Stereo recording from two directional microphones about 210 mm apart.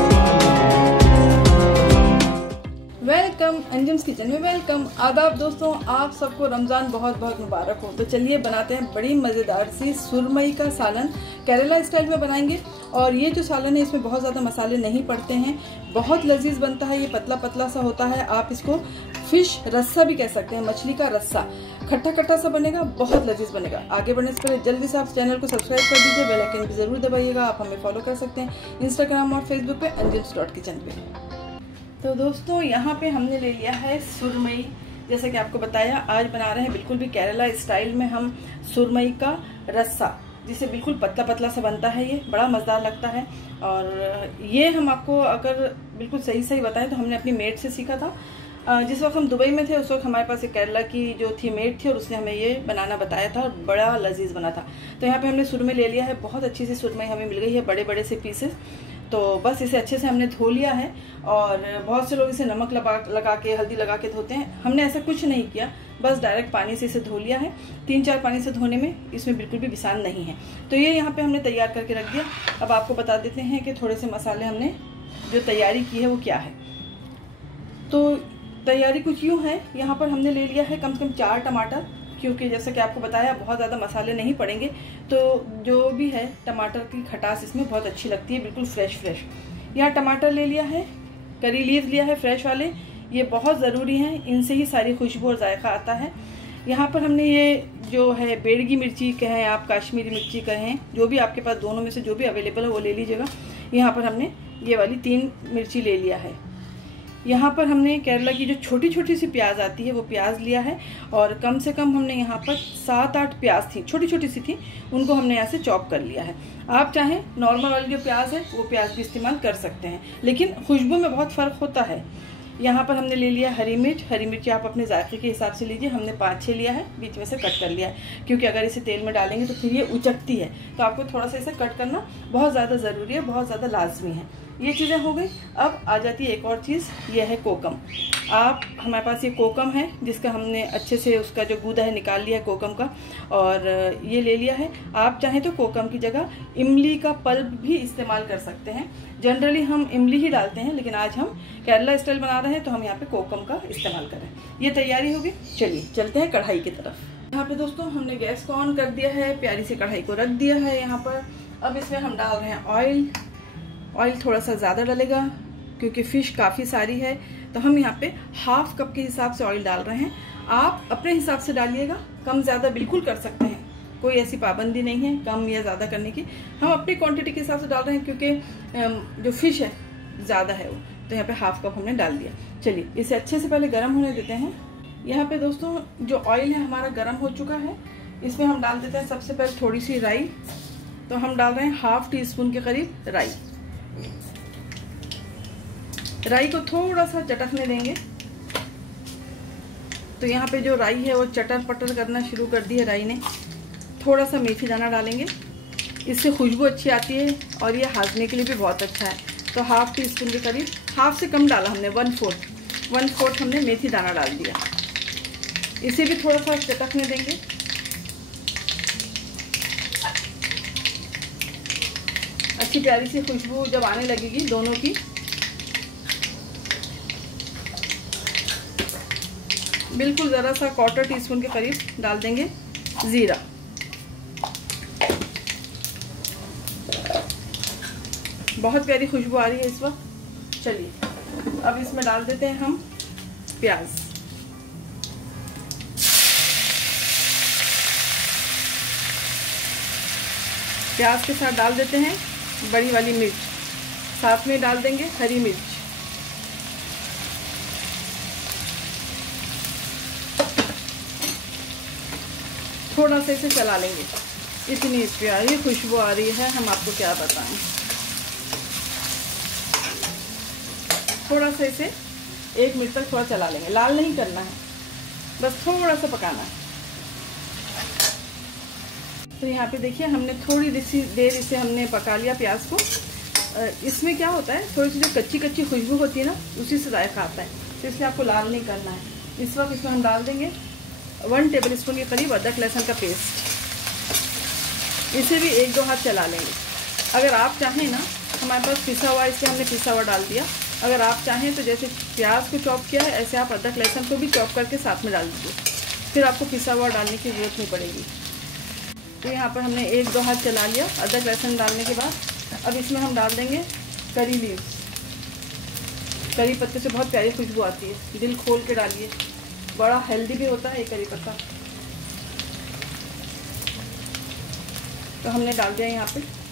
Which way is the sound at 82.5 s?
40° left (ahead or behind).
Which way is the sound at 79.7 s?
35° left (ahead or behind).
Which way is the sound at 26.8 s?
20° left (ahead or behind).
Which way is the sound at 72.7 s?
40° left (ahead or behind).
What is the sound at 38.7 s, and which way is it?
Speech, 35° left (ahead or behind).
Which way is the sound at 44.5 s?
40° left (ahead or behind).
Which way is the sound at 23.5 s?
20° left (ahead or behind).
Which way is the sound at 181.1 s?
45° left (ahead or behind).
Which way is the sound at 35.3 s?
35° left (ahead or behind).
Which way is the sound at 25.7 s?
Centre (ahead or behind).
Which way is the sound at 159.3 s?
50° left (ahead or behind).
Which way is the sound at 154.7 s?
40° left (ahead or behind).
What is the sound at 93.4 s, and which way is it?
Speech, 35° left (ahead or behind).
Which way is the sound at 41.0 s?
40° left (ahead or behind).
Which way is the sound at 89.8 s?
35° left (ahead or behind).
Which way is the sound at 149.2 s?
40° left (ahead or behind).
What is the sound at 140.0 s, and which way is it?
A woman's voice, 40° left (ahead or behind).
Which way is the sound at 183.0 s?
30° left (ahead or behind).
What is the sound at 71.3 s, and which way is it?
A woman's voice, 35° left (ahead or behind).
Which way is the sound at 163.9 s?
45° left (ahead or behind).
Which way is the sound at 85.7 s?
40° left (ahead or behind).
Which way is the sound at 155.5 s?
25° left (ahead or behind).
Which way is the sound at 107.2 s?
35° left (ahead or behind).